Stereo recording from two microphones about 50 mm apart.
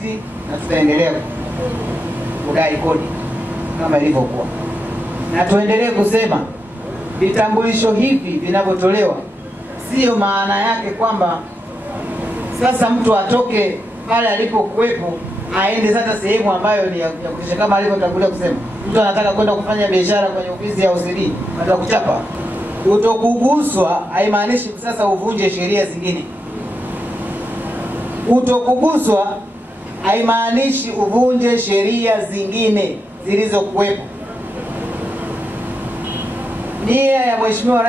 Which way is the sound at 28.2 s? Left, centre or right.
Right.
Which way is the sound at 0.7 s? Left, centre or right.
Right.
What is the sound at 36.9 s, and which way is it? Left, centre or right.
Speech, right.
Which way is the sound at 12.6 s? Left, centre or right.
Right.